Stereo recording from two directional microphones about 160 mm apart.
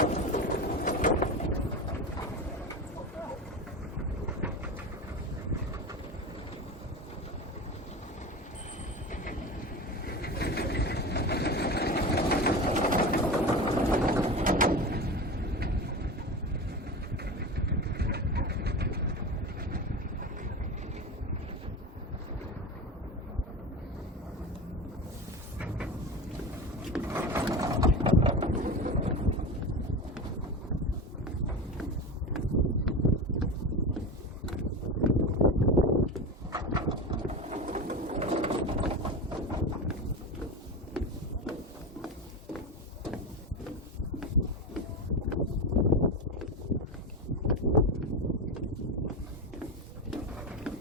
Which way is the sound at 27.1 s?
15° right (ahead or behind).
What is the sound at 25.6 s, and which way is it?
Vehicle, 5° right (ahead or behind).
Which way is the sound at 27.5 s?
20° right (ahead or behind).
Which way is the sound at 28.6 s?
55° right (ahead or behind).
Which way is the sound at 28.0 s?
35° right (ahead or behind).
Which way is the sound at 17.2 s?
90° right.